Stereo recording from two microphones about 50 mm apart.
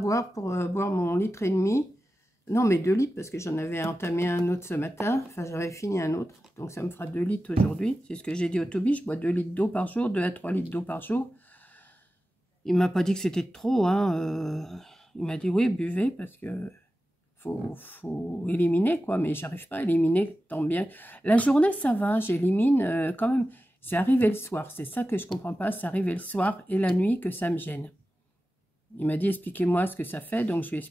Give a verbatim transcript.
boire pour euh, boire mon litre et demi. Non, mais deux litres parce que j'en avais entamé un autre ce matin. Enfin, j'avais fini un autre. Donc, ça me fera deux litres aujourd'hui. C'est ce que j'ai dit au Toby. Je bois deux litres d'eau par jour, deux à trois litres d'eau par jour. Il m'a pas dit que c'était trop. Hein. Euh, il m'a dit, oui, buvez parce que faut, faut éliminer, quoi. Mais j'arrive pas à éliminer tant bien. La journée, ça va. J'élimine euh, quand même. C'est arrivé le soir. C'est ça que je comprends pas. C'est arrivé le soir et la nuit que ça me gêne. Il m'a dit, expliquez-moi ce que ça fait. Donc, je lui ai expliqué.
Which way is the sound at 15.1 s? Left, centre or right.
Centre.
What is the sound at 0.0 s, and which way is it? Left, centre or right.
Speech, left.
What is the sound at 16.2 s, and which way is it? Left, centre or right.
Speech, left.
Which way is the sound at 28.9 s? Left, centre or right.
Left.